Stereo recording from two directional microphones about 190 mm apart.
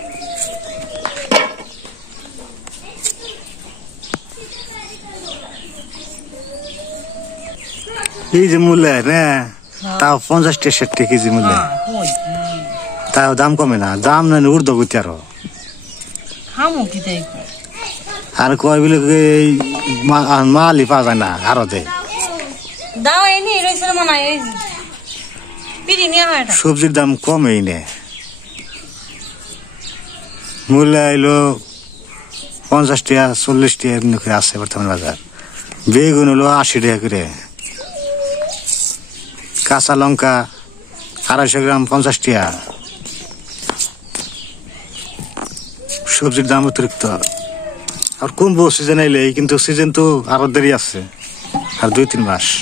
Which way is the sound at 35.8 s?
Centre (ahead or behind).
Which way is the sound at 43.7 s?
25° right (ahead or behind).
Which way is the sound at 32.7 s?
Centre (ahead or behind).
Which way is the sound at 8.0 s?
5° right (ahead or behind).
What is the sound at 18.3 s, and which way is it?
Speech, centre (ahead or behind).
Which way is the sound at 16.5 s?
5° right (ahead or behind).